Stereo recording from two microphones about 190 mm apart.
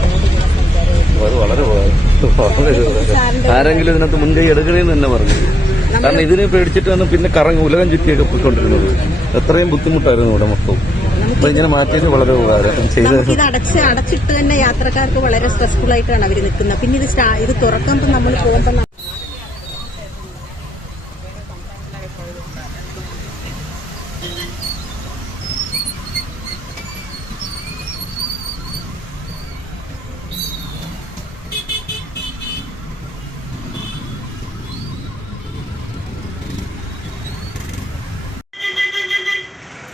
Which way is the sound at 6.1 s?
5° left (ahead or behind).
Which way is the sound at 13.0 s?
40° left (ahead or behind).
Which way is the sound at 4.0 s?
15° left (ahead or behind).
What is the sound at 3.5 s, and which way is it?
A man's voice, centre (ahead or behind).